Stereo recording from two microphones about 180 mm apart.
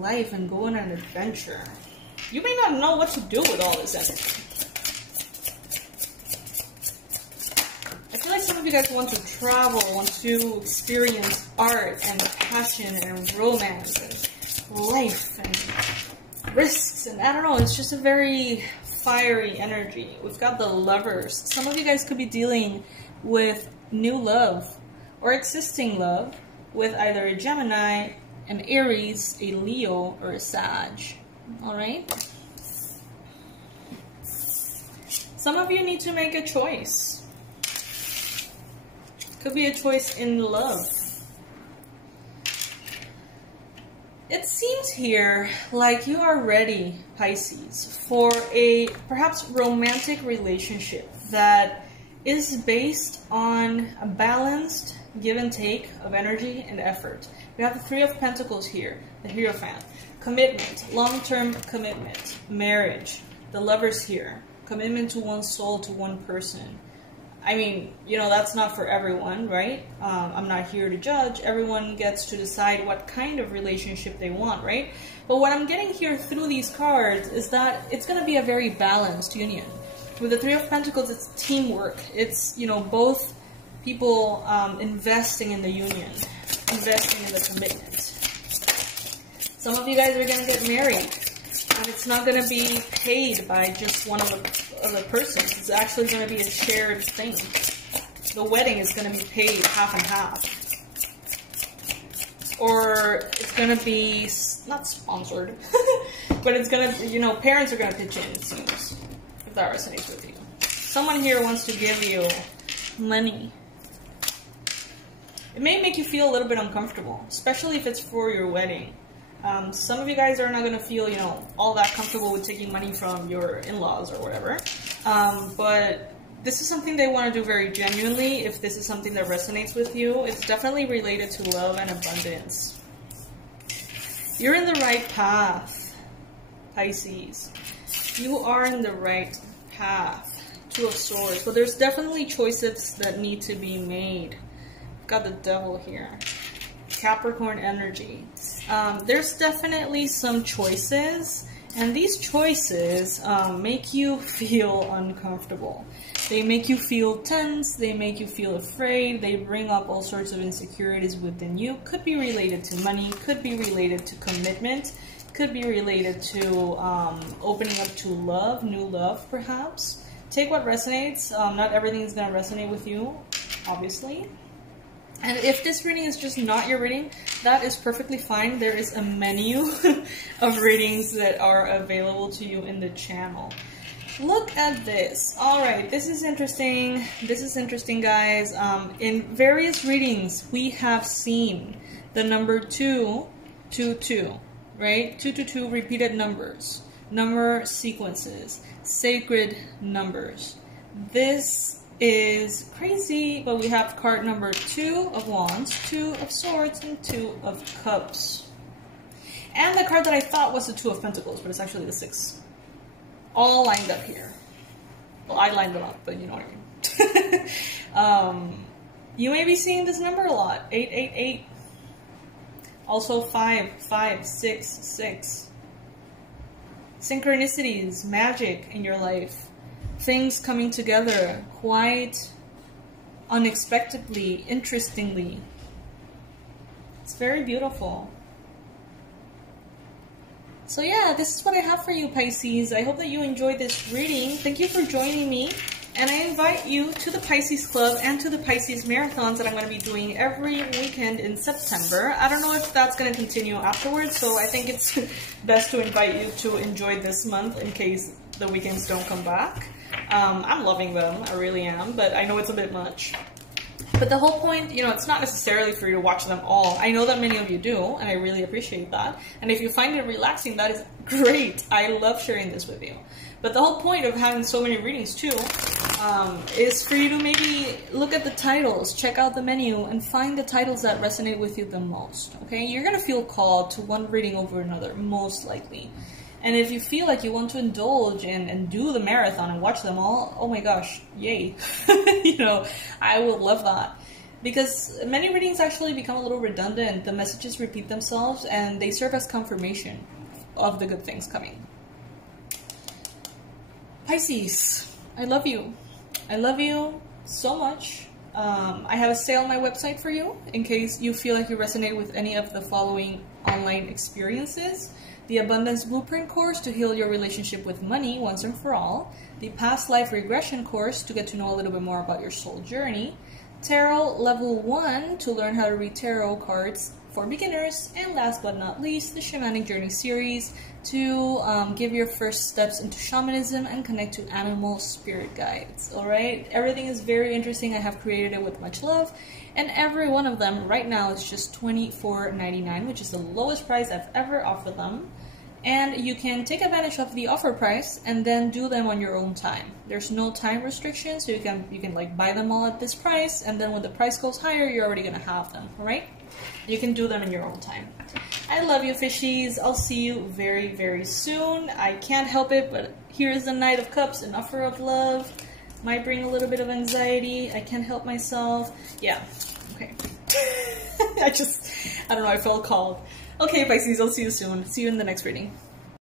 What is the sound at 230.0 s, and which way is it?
A woman's voice, 60° right (ahead or behind).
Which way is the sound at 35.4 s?
80° right.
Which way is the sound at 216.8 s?
55° right (ahead or behind).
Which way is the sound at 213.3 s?
60° right (ahead or behind).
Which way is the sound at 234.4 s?
50° right (ahead or behind).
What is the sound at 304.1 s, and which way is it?
A woman's voice, 55° right (ahead or behind).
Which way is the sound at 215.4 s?
65° right (ahead or behind).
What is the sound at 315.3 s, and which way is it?
A woman's voice, 55° right (ahead or behind).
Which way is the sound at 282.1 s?
55° right (ahead or behind).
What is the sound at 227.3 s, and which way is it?
A woman's voice, 60° right (ahead or behind).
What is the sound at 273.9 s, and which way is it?
A woman's voice, 65° right (ahead or behind).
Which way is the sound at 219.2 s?
55° right (ahead or behind).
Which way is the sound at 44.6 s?
55° right (ahead or behind).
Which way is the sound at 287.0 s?
50° right (ahead or behind).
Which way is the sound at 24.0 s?
50° right (ahead or behind).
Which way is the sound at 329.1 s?
55° right (ahead or behind).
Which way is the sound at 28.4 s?
60° right (ahead or behind).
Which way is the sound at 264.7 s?
70° right (ahead or behind).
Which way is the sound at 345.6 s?
55° right (ahead or behind).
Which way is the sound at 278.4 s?
60° right (ahead or behind).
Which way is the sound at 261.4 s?
70° right (ahead or behind).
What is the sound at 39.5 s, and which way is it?
A woman's voice, 85° right.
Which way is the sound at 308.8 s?
60° right (ahead or behind).